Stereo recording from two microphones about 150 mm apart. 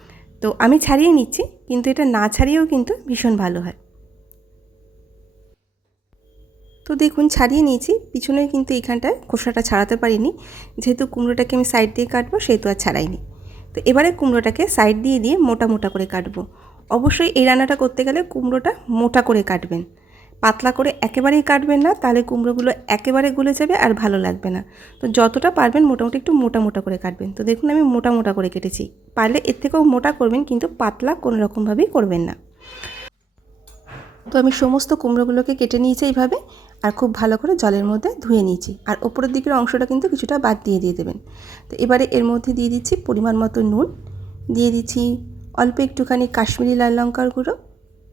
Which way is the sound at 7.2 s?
20° right (ahead or behind).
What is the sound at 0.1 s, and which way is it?
A woman's voice, 10° right (ahead or behind).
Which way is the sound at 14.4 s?
15° right (ahead or behind).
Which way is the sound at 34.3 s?
25° right (ahead or behind).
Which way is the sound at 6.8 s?
20° right (ahead or behind).